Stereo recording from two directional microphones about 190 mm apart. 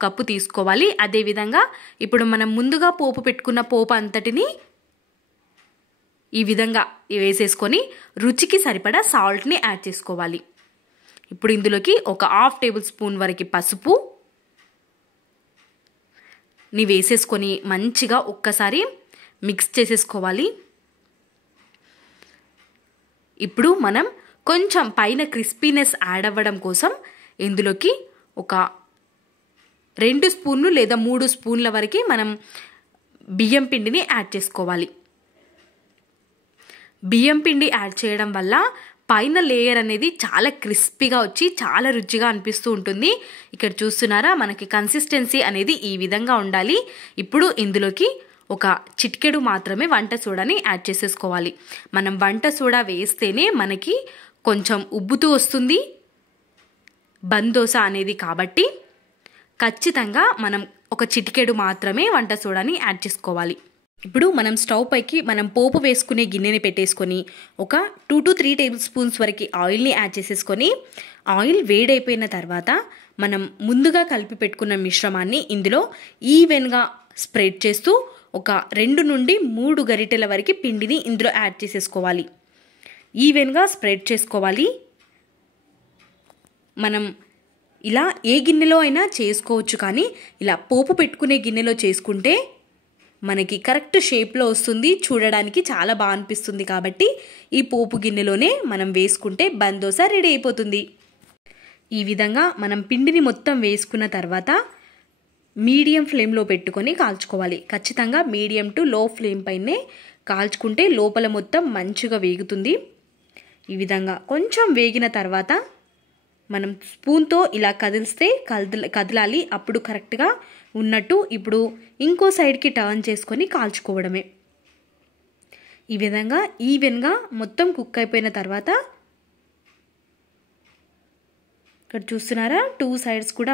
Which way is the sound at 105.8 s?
20° left (ahead or behind).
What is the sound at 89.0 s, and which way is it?
A woman's voice, 20° left (ahead or behind).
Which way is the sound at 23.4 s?
10° left (ahead or behind).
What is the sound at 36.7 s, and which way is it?
Speech, 5° left (ahead or behind).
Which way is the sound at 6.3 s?
10° left (ahead or behind).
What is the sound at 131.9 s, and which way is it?
Speech, 10° left (ahead or behind).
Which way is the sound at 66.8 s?
20° left (ahead or behind).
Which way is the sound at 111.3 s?
20° left (ahead or behind).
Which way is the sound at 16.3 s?
10° left (ahead or behind).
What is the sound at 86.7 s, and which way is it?
Speech, 15° left (ahead or behind).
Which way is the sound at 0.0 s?
5° left (ahead or behind).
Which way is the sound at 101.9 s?
20° left (ahead or behind).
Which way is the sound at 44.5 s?
5° left (ahead or behind).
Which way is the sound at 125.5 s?
15° left (ahead or behind).